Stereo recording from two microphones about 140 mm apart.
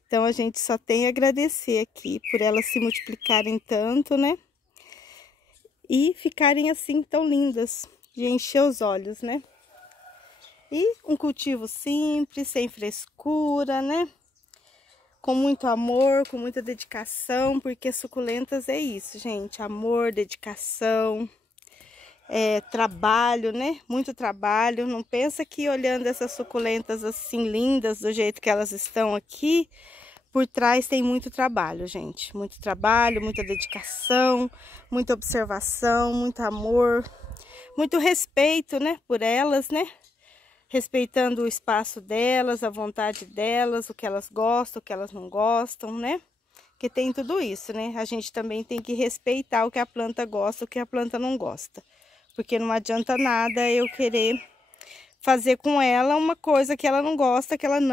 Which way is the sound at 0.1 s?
30° left (ahead or behind).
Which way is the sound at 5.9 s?
40° left (ahead or behind).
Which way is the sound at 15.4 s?
10° left (ahead or behind).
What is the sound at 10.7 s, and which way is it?
Speech, 25° left (ahead or behind).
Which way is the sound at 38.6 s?
5° left (ahead or behind).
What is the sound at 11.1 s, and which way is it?
Speech, 15° left (ahead or behind).